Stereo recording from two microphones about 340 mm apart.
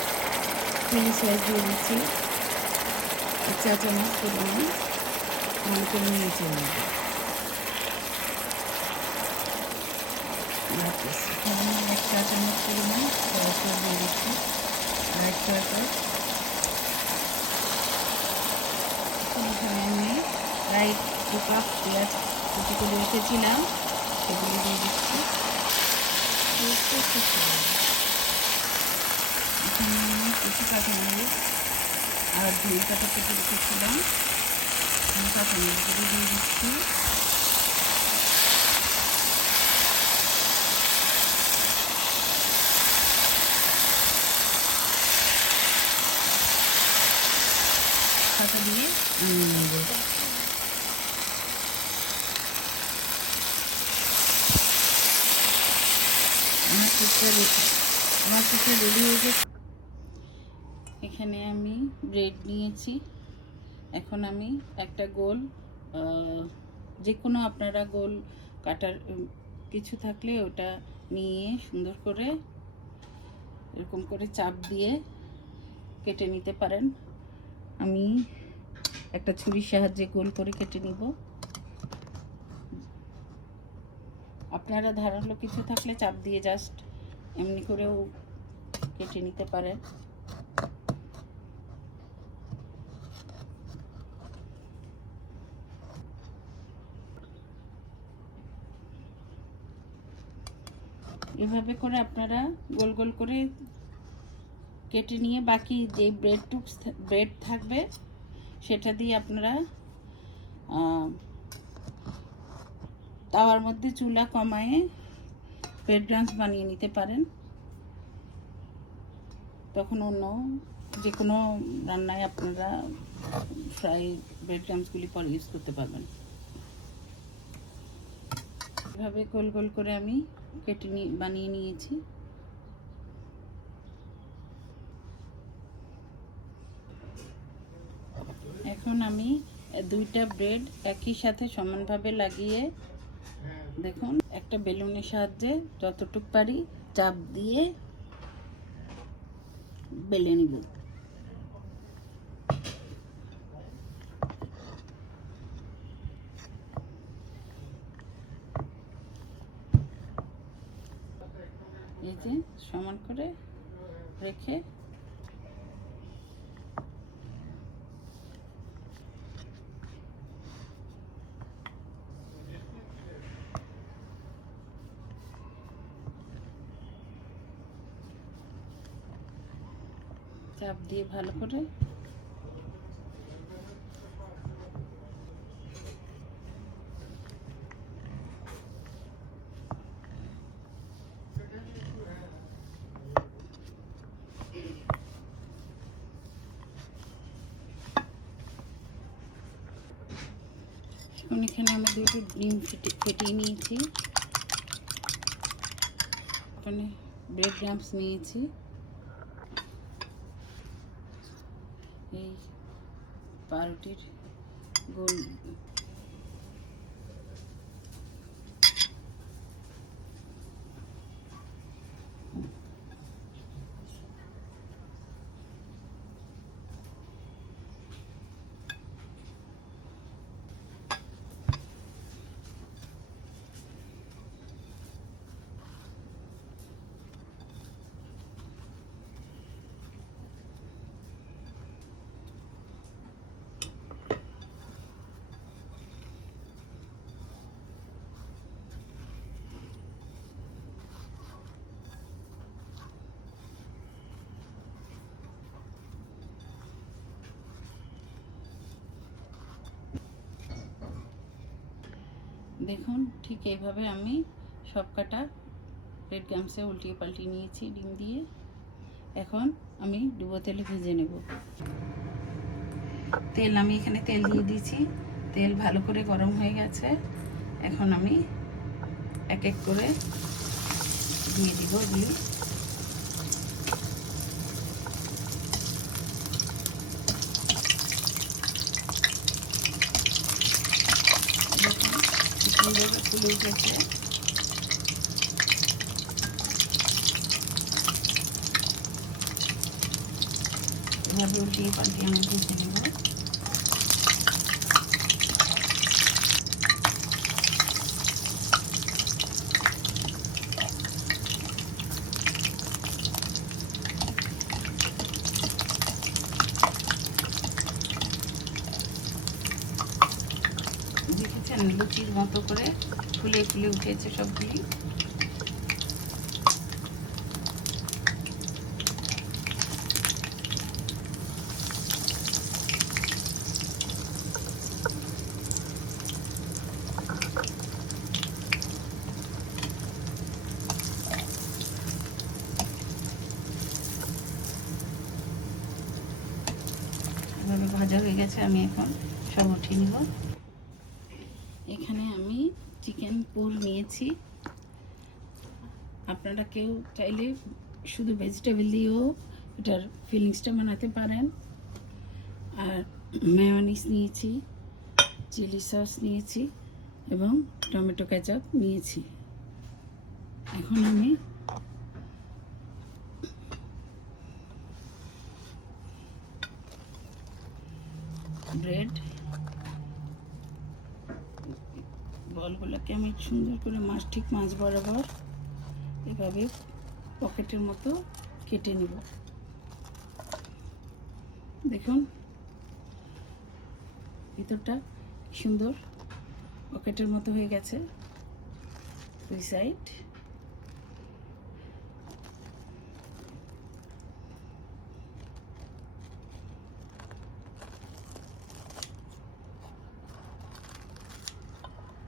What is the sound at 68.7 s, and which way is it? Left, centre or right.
Speech, centre.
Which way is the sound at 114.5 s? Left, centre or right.
Centre.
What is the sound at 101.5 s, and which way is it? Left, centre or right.
A woman's voice, centre.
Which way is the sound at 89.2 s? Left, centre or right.
Centre.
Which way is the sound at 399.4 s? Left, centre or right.
Left.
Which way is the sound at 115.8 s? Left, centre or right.
Centre.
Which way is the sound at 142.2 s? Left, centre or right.
Left.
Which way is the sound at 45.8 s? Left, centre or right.
Centre.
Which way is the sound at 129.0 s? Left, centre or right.
Centre.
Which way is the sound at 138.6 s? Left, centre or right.
Centre.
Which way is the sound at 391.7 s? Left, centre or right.
Centre.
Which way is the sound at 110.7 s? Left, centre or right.
Centre.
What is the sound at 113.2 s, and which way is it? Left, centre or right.
A woman's voice, centre.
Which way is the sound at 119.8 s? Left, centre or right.
Centre.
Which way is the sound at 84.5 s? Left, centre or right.
Centre.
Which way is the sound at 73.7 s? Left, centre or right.
Centre.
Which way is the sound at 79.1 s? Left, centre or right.
Left.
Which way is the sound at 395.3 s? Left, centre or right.
Centre.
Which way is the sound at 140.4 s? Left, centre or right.
Centre.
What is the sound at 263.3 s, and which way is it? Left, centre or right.
A woman's voice, centre.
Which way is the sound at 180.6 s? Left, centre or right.
Centre.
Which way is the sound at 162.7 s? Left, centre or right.
Centre.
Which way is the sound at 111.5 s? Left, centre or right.
Centre.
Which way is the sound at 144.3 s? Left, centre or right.
Centre.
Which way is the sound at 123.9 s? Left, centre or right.
Centre.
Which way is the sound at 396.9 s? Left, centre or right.
Centre.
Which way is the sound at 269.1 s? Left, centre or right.
Centre.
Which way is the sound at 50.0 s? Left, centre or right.
Centre.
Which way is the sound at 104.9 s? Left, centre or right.
Centre.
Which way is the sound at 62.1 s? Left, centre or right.
Centre.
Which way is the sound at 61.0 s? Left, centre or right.
Centre.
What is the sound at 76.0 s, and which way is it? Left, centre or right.
A woman's voice, centre.